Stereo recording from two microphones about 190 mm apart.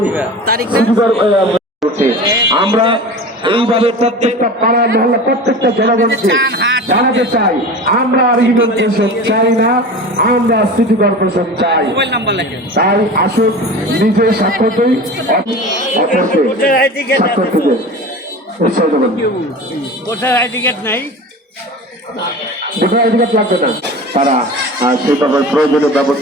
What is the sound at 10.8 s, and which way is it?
A man's voice, 55° right (ahead or behind).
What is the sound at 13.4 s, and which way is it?
A man's voice, 50° right (ahead or behind).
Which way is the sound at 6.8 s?
60° right (ahead or behind).